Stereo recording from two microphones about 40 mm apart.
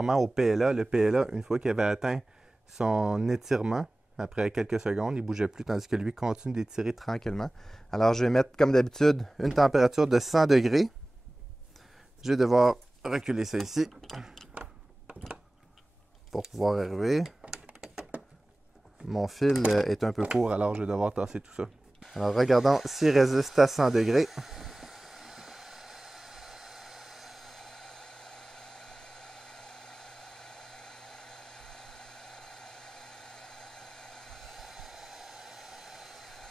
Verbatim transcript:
Au P L A, le P L A, une fois qu'il avait atteint son étirement, après quelques secondes, il ne bougeait plus, tandis que lui continue d'étirer tranquillement. Alors, je vais mettre, comme d'habitude, une température de cent degrés. Je vais devoir reculer ça ici pour pouvoir arriver. Mon fil est un peu court, alors je vais devoir tasser tout ça. Alors, regardons s'il résiste à cent degrés.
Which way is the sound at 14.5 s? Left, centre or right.
Right.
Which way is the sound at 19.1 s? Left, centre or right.
Centre.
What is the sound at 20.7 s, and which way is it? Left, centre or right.
Speech, centre.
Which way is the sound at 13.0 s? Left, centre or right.
Centre.